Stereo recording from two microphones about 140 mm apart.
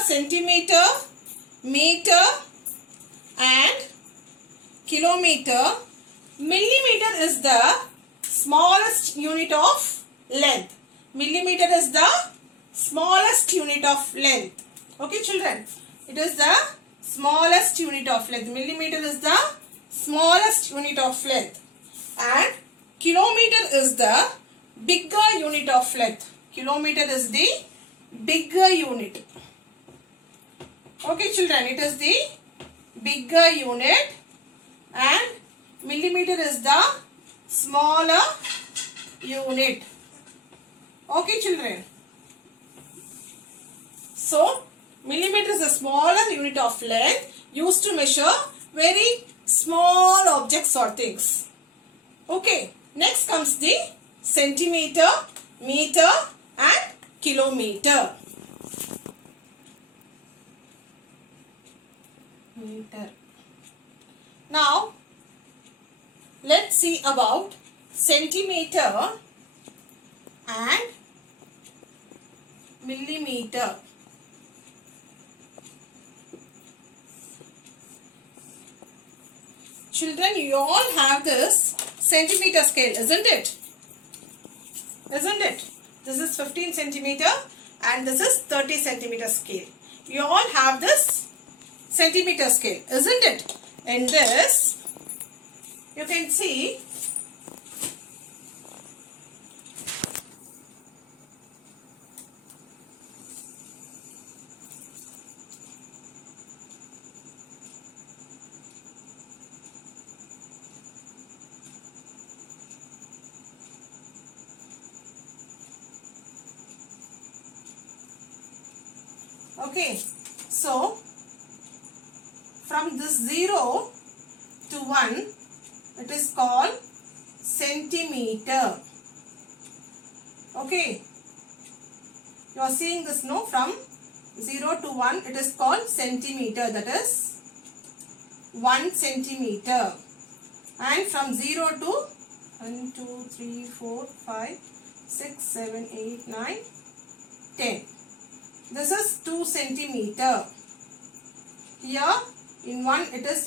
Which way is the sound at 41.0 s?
20° right (ahead or behind).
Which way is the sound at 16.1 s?
25° right (ahead or behind).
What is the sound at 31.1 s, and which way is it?
A woman's voice, 20° right (ahead or behind).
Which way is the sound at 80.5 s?
55° right (ahead or behind).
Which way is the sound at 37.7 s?
20° right (ahead or behind).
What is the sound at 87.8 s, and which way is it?
A woman's voice, 20° right (ahead or behind).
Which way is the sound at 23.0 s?
55° right (ahead or behind).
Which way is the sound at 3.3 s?
60° right (ahead or behind).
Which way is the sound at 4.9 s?
55° right (ahead or behind).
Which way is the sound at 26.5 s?
20° right (ahead or behind).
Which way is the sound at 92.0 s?
15° right (ahead or behind).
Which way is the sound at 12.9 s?
40° right (ahead or behind).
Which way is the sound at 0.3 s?
50° right (ahead or behind).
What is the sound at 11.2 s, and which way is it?
A woman's voice, 50° right (ahead or behind).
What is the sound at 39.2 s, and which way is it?
A woman's voice, 20° right (ahead or behind).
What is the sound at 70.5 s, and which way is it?
A woman's voice, 25° right (ahead or behind).